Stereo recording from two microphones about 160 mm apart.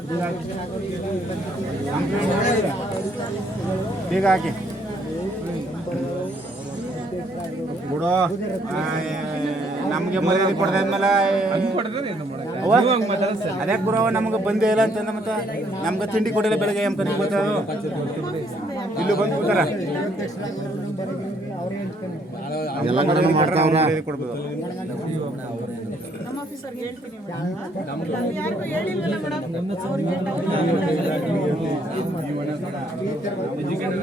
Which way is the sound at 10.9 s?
Centre (ahead or behind).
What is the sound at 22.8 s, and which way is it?
A man's voice, 35° right (ahead or behind).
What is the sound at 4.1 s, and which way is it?
A man's voice, 5° left (ahead or behind).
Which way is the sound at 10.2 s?
25° right (ahead or behind).